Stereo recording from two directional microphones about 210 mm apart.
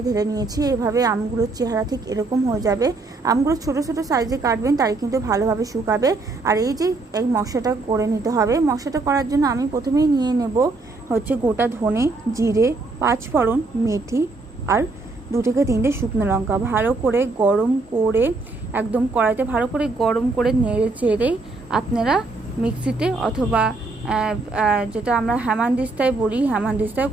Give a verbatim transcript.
ঢেলে নিয়েছি। এভাবে আমগুলোর চেহারা ঠিক এরকম হয়ে যাবে। আমগুলো ছোট ছোট সাইজে কাটবেন, তাই কিন্তু ভালোভাবে শুকাবে। আর এই যে এই মশলাটা করে নিতে হবে। মশলাটা করার জন্য আমি প্রথমেই নিয়ে নেব হচ্ছে গোটা ধনে, জিরে, পাঁচফোড়ন, মেথি আর দু থেকে তিনটে শুকনো লঙ্কা। ভালো করে গরম করে একদম কড়াইতে ভালো করে গরম করে নেড়ে চেড়ে আপনারা মিক্সিতে অথবা যেটা আমরা হেমানদিস্তায় বলি হেমানদিস্তায়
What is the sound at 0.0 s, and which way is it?
A woman's voice, 15° right (ahead or behind).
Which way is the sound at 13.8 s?
15° right (ahead or behind).